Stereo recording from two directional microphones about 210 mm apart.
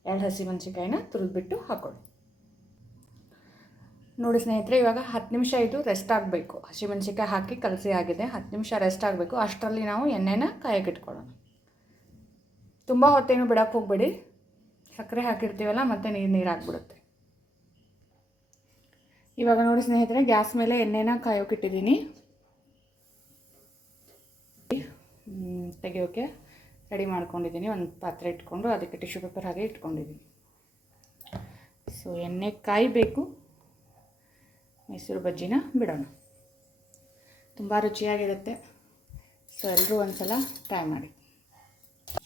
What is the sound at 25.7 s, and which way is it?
A woman's voice, 10° left (ahead or behind).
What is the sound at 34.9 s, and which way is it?
Speech, centre (ahead or behind).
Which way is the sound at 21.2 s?
15° left (ahead or behind).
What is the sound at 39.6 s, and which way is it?
Speech, 20° left (ahead or behind).